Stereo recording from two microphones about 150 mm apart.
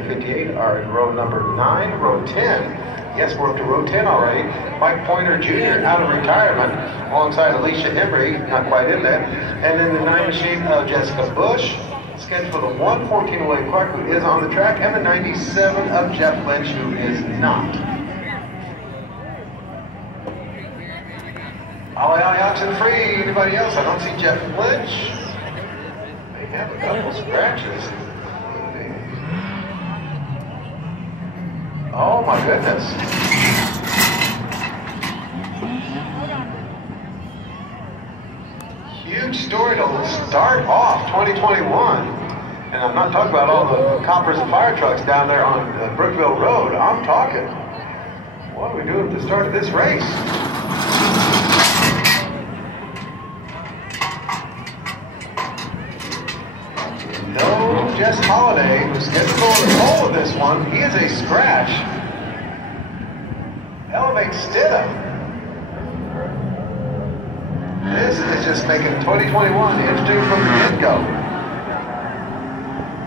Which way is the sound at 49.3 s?
35° right (ahead or behind).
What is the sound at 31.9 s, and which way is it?
A man's voice, 35° right (ahead or behind).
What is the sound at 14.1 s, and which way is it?
Speech, 30° right (ahead or behind).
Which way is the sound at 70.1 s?
15° right (ahead or behind).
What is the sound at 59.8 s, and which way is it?
Speech, 25° right (ahead or behind).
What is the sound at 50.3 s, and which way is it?
Vehicle, 30° left (ahead or behind).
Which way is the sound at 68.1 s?
25° right (ahead or behind).